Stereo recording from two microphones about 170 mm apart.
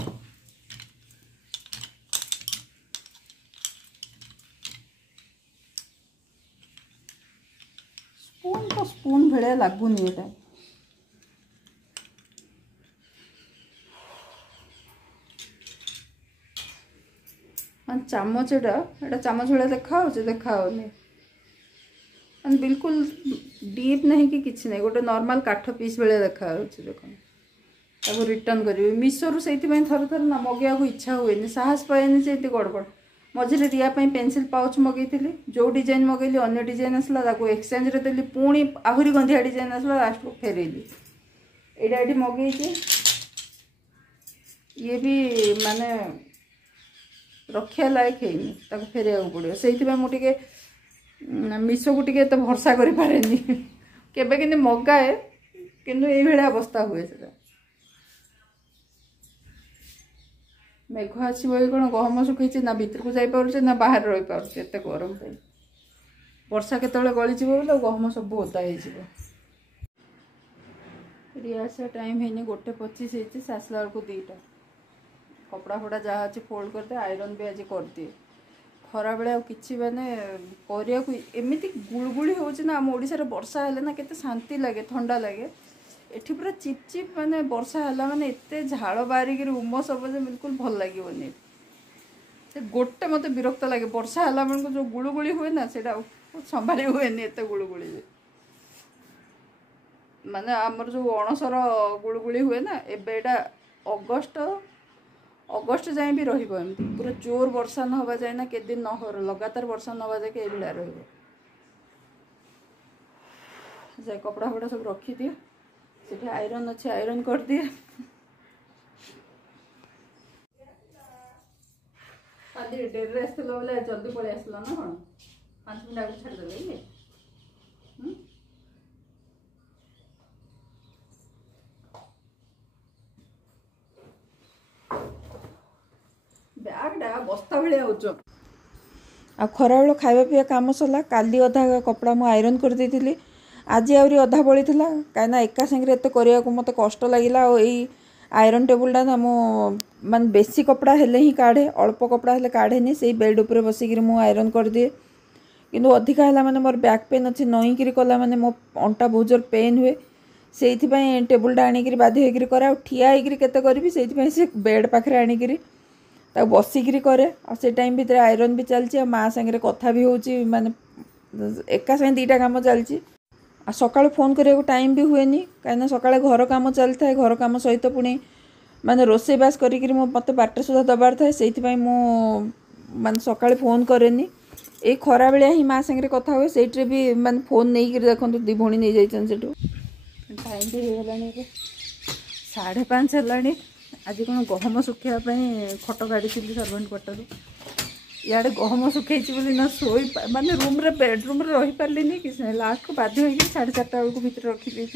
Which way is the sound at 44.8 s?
5° right (ahead or behind).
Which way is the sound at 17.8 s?
Centre (ahead or behind).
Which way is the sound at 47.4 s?
5° right (ahead or behind).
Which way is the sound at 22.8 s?
Centre (ahead or behind).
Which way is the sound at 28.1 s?
5° right (ahead or behind).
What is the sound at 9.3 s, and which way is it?
Speech, 20° left (ahead or behind).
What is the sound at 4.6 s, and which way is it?
Tick-tock, 5° right (ahead or behind).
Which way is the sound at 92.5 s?
Centre (ahead or behind).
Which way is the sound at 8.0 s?
10° right (ahead or behind).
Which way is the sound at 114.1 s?
10° left (ahead or behind).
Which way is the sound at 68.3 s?
Centre (ahead or behind).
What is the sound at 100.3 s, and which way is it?
A woman's voice, centre (ahead or behind).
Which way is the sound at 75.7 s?
Centre (ahead or behind).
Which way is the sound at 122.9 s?
15° right (ahead or behind).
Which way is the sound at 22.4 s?
Centre (ahead or behind).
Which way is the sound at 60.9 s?
5° right (ahead or behind).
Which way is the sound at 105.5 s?
Centre (ahead or behind).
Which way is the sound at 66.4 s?
Centre (ahead or behind).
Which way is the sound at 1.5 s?
5° right (ahead or behind).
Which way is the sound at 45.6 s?
10° right (ahead or behind).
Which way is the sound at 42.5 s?
30° right (ahead or behind).